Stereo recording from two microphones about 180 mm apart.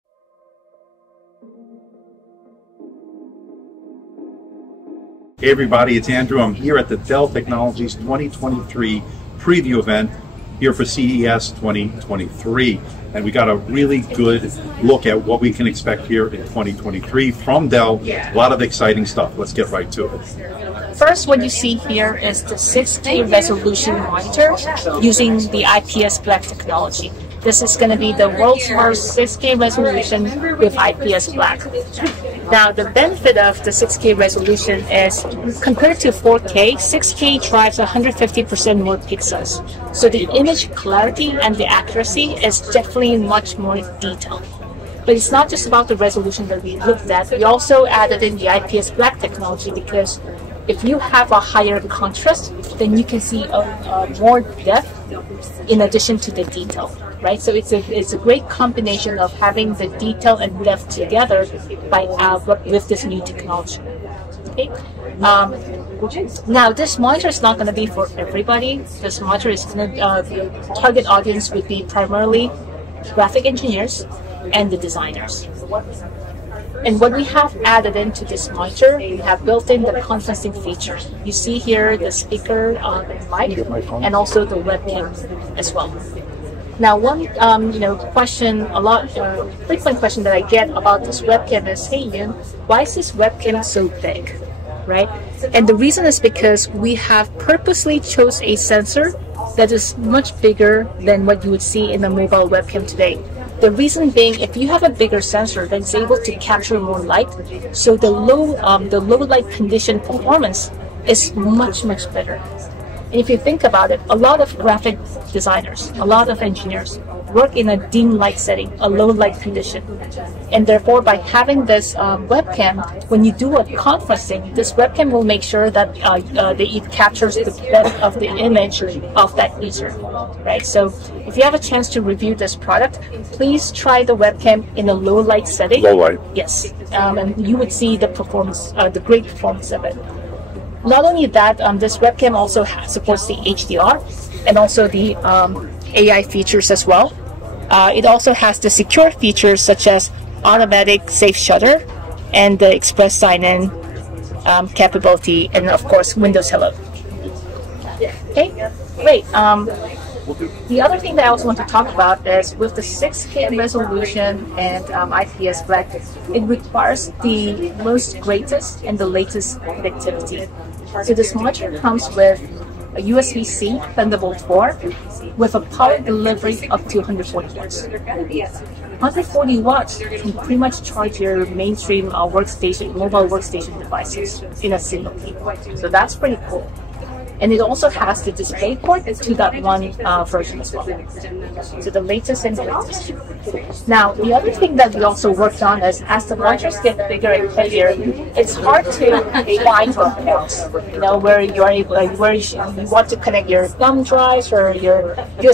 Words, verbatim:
Hey everybody, it's Andrew. I'm here at the Dell Technologies twenty twenty-three preview event here for C E S twenty twenty-three. And we got a really good look at what we can expect here in twenty twenty-three from Dell. A lot of exciting stuff. Let's get right to it. First, what you see here is the six K resolution monitor using the I P S Black technology. This is going to be the world's first six K resolution with I P S Black. Now, the benefit of the six K resolution is, compared to four K, six K drives one hundred fifty percent more pixels. So the image clarity and the accuracy is definitely much more detailed. But it's not just about the resolution that we looked at. We also added in the I P S Black technology because if you have a higher contrast, then you can see a, a more depth in addition to the detail, right? So it's a it's a great combination of having the detail and depth together by uh, with this new technology. Okay. Um, now this monitor is not going to be for everybody. This monitor is going to uh, the target audience would be primarily graphic engineers and the designers. And what we have added into this monitor, we have built in the conferencing features. You see here the speaker on the mic and also the webcam as well. Now, one um, you know question, a lot uh, frequent question that I get about this webcam is, hey, Yun, why is this webcam so big, right? And the reason is because we have purposely chose a sensor that is much bigger than what you would see in a mobile webcam today. The reason being, if you have a bigger sensor, then it's able to capture more light, so the low, um, the low light condition performance is much, much better. And if you think about it, a lot of graphic designers, a lot of engineers work in a dim light setting, a low light condition. And therefore, by having this um, webcam, when you do a conferencing, this webcam will make sure that uh, uh, it captures the depth of the image of that user, right? So if you have a chance to review this product, please try the webcam in a low light setting. Low light. Yes, um, and you would see the performance, uh, the great performance of it. Not only that, um, this webcam also supports the H D R and also the um, A I features as well. Uh, it also has the secure features such as automatic safe shutter and the express sign-in um, capability, and of course Windows Hello. Okay, great. Um, the other thing that I also want to talk about is with the six K resolution and um, I P S Black, it requires the most greatest and the latest connectivity. So this monitor comes with a U S B C Thunderbolt four with a power delivery of two hundred forty watts. one hundred forty watts can pretty much charge your mainstream uh, workstation, mobile workstation devices in a single key. So that's pretty cool. And it also has the DisplayPort two point one uh, version as well. So the latest and greatest. Now, the other thing that we also worked on is as the monitors get bigger and heavier, it's hard to find ports, you know, where you are able, like, where you, you want to connect your thumb drives or your U S B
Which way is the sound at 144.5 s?
60° right (ahead or behind).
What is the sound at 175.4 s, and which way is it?
A woman's voice, 20° right (ahead or behind).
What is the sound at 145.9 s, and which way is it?
Speech, 55° right (ahead or behind).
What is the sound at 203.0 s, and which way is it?
A woman's voice, 25° right (ahead or behind).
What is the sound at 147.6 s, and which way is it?
A woman's voice, 35° right (ahead or behind).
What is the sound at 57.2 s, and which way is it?
A woman's voice, 30° right (ahead or behind).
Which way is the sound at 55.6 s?
20° right (ahead or behind).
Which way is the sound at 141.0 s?
35° right (ahead or behind).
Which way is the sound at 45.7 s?
30° right (ahead or behind).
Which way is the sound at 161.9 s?
15° right (ahead or behind).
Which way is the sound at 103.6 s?
35° right (ahead or behind).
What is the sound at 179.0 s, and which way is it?
A woman's voice, 15° right (ahead or behind).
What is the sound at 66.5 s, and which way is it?
A woman's voice, 25° right (ahead or behind).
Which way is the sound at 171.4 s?
10° right (ahead or behind).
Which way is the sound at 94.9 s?
60° right (ahead or behind).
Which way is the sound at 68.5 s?
30° right (ahead or behind).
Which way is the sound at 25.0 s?
30° right (ahead or behind).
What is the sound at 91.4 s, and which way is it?
Speech, 30° right (ahead or behind).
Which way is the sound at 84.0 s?
20° right (ahead or behind).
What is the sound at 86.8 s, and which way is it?
A woman's voice, 25° right (ahead or behind).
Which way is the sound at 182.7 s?
15° right (ahead or behind).